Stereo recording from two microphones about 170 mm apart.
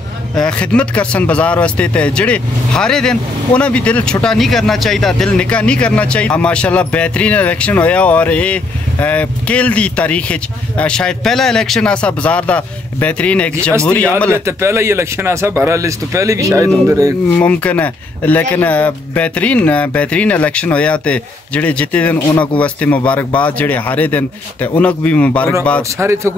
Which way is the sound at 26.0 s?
15° right (ahead or behind).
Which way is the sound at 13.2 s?
5° left (ahead or behind).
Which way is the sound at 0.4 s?
5° left (ahead or behind).